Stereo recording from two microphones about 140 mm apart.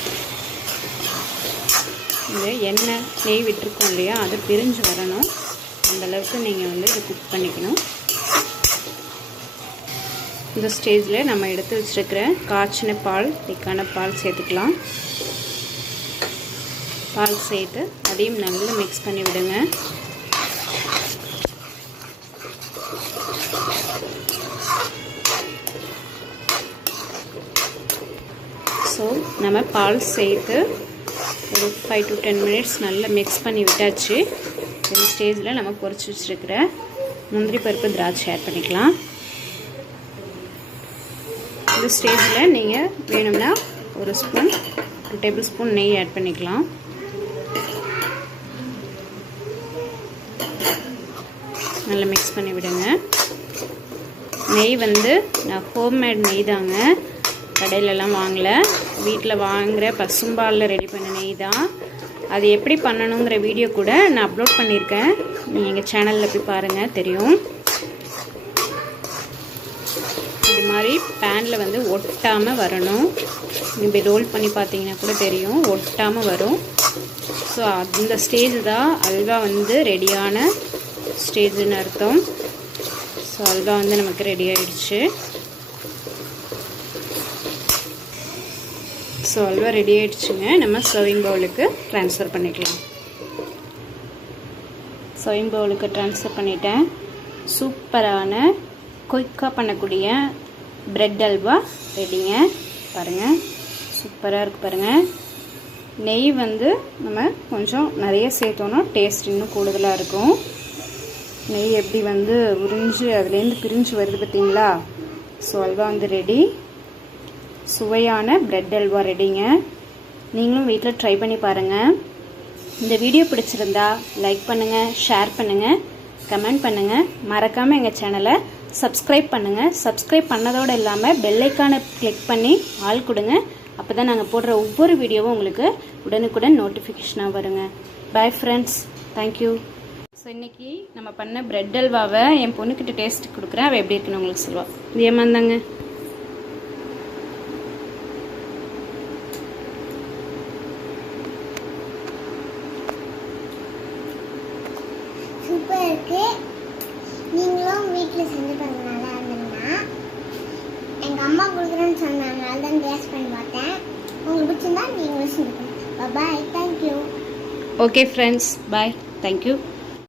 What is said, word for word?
இந்த எண்ணெய் நெய் விட்டுருக்கோம் இல்லையா, அது பிரிஞ்சு வரணும். அந்தளவுக்கு நீங்கள் வந்து இதை குக் பண்ணிக்கணும். இந்த ஸ்டேஜில் நம்ம எடுத்து வச்சுருக்கிற காய்ச்சின பால், திக்கான பால் சேர்த்துக்கலாம். பால் சேர்த்து அதையும் நல்லா மிக்ஸ் பண்ணி விடுங்க. ஸோ நம்ம பால் சேர்த்து ஒரு ஃபைவ் டு டென் மினிட்ஸ் நல்லா மிக்ஸ் பண்ணி விட்டாச்சு. இந்த ஸ்டேஜில் நம்ம பொரிச்சு வச்சுருக்கிற முந்திரி பருப்பு, திராட்சை ஆட் பண்ணிக்கலாம். இந்த ஸ்டேஜில் நீங்கள் வேணும்னா ஒரு ஸ்பூன் ஒரு டேபிள் ஸ்பூன் நெய் ஆட் பண்ணிக்கலாம். நல்லா மிக்ஸ் பண்ணி விடுங்க. நெய் வந்து நான் ஹோம்மேட் நெய் தாங்க, கடையிலலாம் வாங்கலை. வீட்டில் வாங்குகிற பசும்பாலில் ரெடி பண்ண நெய் தான். அது எப்படி பண்ணணுங்கிற வீடியோ கூட நான் அப்லோட் பண்ணியிருக்கேன். நீங்கள் எங்கள் சேனலில் போய் பாருங்கள், தெரியும். இது மாதிரி பேனில் வந்து ஒட்டாமல் வரணும். இப்படி ரோல் பண்ணி பார்த்தீங்கன்னா கூட தெரியும், ஒட்டாமல் வரும். ஸோ அந்த ஸ்டேஜ் தான் அல்வா வந்து ரெடியான ஸ்டேஜுன்னு அர்த்தம். ஸோ அல்வா வந்து நமக்கு ரெடி ஆகிடுச்சு. So halwa ready ஆகிடுச்சுங்க. நம்ம சர்விங் பவுலுக்கு ட்ரான்ஸ்ஃபர் பண்ணிக்கலாம். சர்விங் பவுலுக்கு ட்ரான்ஸ்ஃபர் பண்ணிட்டேன். சூப்பரான குயிக்காக பண்ணக்கூடிய பிரெட் அல்வா ரெடிங்க. பாருங்கள், சூப்பராக இருக்குது பாருங்கள். நெய் வந்து நம்ம கொஞ்சம் நிறைய சேர்த்தோன்னா டேஸ்ட் இன்னும் கூடுதலாக இருக்கும். நெய் எப்படி வந்து உறிஞ்சு அதுலேருந்து பிரிஞ்சு வருது பார்த்தீங்களா? ஸோ அல்வா வந்து ரெடி. சுவையான பிரெட் அல்வா ரெடிங்க. நீங்களும் வீட்டில் ட்ரை பண்ணி பாருங்கள். இந்த வீடியோ பிடிச்சிருந்தா லைக் பண்ணுங்கள், ஷேர் பண்ணுங்கள், கமெண்ட் பண்ணுங்கள். மறக்காமல் எங்கள் சேனலை சப்ஸ்கிரைப் பண்ணுங்கள். சப்ஸ்கிரைப் பண்ணதோடு இல்லாமல் பெல் ஐக்கானை கிளிக் பண்ணி ஆல் கொடுங்க. அப்போ தான் நாங்கள் போடுற ஒவ்வொரு வீடியோவும் உங்களுக்கு உடனுக்குடன் நோட்டிஃபிகேஷனாக வருங்க. Bye friends, thank you. ஸோ இன்றைக்கி நம்ம பண்ண பிரெட் அல்வாவை என் பொண்ணுக்கிட்ட டேஸ்ட் கொடுக்குறேன். அவள் எப்படி இருக்குன்னு உங்களுக்கு சொல்லுவாள். இது ஏமாந்தாங்க. சூப்பராக இருக்கு. நீங்களும் வீட்டில் செஞ்சு பாருங்க, நல்லா இருந்ததுன்னா. எங்கள் அம்மா கொடுக்குறேன்னு சொன்னாங்க, அதான் டேஸ்ட் பண்ணி பார்த்தேன். உங்களுக்கு பிடிச்சிருந்தா நீங்களும் செஞ்சு பாருங்க. பாய், தேங்க்யூ. ஓகே ஃப்ரெண்ட்ஸ், பாய், தேங்க்யூ.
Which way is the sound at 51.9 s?
5° left (ahead or behind).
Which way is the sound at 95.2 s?
10° left (ahead or behind).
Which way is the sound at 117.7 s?
15° left (ahead or behind).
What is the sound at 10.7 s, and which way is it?
Speech, centre (ahead or behind).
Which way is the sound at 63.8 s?
5° left (ahead or behind).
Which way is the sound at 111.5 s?
15° left (ahead or behind).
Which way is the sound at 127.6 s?
10° left (ahead or behind).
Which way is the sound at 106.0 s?
10° left (ahead or behind).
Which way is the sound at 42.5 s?
15° left (ahead or behind).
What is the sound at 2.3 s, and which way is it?
Speech, 5° left (ahead or behind).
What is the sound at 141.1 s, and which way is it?
A woman's voice, 10° right (ahead or behind).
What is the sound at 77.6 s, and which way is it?
Speech, 5° left (ahead or behind).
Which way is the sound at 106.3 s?
10° left (ahead or behind).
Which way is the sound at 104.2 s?
10° left (ahead or behind).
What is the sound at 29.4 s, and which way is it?
Speech, 5° left (ahead or behind).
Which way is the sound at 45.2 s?
10° left (ahead or behind).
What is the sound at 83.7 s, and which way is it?
Speech, centre (ahead or behind).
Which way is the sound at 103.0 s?
Centre (ahead or behind).